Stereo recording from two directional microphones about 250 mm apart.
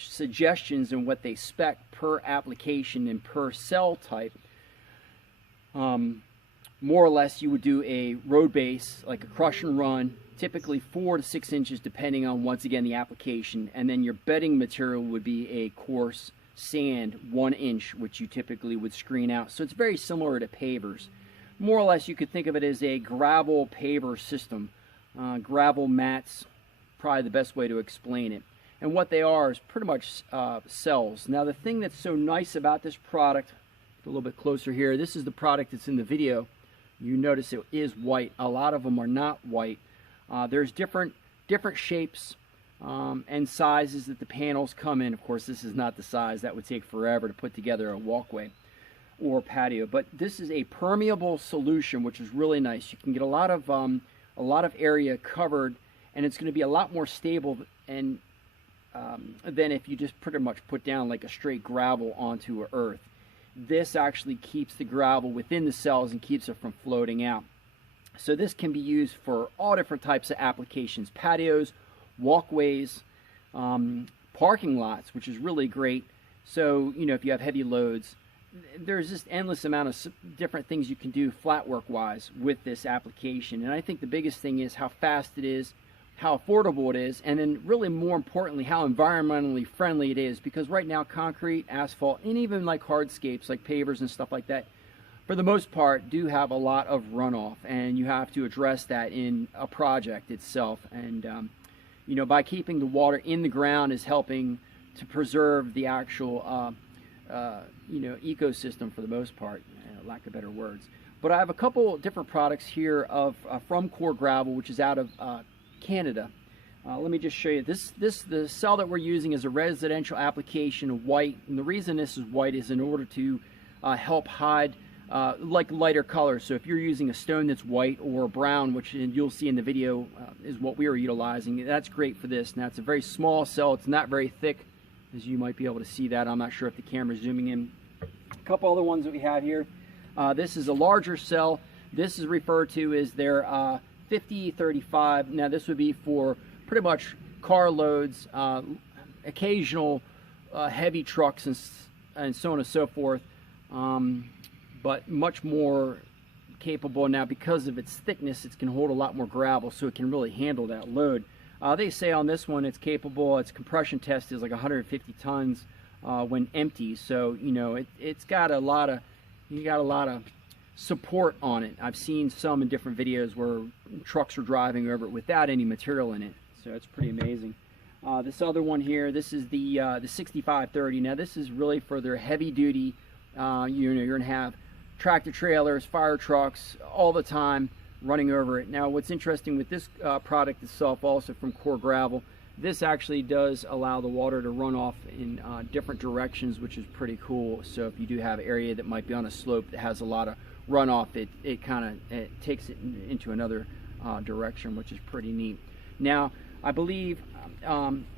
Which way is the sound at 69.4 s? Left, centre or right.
Right.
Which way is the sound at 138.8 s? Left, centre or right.
Right.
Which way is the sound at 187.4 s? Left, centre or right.
Centre.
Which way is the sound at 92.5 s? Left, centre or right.
Centre.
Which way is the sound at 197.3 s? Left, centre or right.
Right.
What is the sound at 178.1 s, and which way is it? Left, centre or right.
Speech, right.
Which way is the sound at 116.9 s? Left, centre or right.
Right.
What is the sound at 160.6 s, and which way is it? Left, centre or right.
Speech, right.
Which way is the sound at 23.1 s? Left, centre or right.
Centre.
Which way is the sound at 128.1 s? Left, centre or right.
Right.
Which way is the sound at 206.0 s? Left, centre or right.
Centre.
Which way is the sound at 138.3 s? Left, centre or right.
Right.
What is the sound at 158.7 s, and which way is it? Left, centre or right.
Speech, right.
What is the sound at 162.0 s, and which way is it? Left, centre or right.
Speech, centre.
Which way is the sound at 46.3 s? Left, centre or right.
Centre.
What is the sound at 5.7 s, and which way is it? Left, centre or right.
Speech, centre.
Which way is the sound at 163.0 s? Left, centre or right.
Right.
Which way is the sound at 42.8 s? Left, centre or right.
Centre.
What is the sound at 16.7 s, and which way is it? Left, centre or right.
Speech, centre.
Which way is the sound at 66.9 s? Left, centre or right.
Centre.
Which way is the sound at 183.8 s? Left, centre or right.
Centre.